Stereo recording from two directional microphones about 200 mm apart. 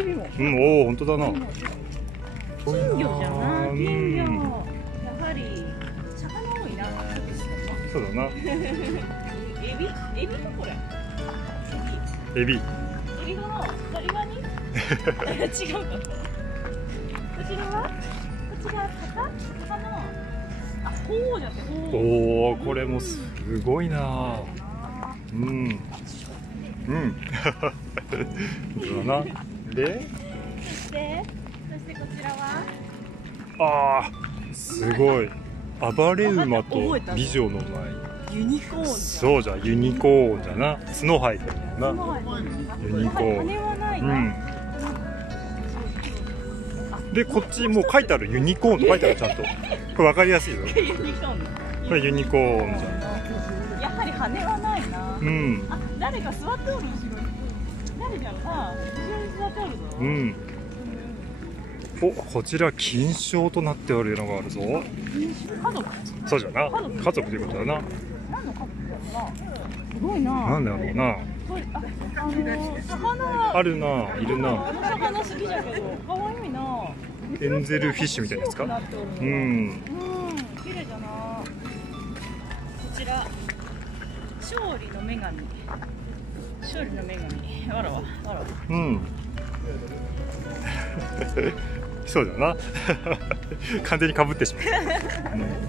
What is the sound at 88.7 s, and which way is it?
Speech, 5° right (ahead or behind).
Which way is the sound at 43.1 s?
10° right (ahead or behind).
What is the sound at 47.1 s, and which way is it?
Speech, 5° right (ahead or behind).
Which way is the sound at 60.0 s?
10° left (ahead or behind).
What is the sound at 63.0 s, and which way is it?
Speech, 25° right (ahead or behind).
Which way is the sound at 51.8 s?
10° right (ahead or behind).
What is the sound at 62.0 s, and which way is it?
Speech, centre (ahead or behind).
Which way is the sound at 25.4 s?
Centre (ahead or behind).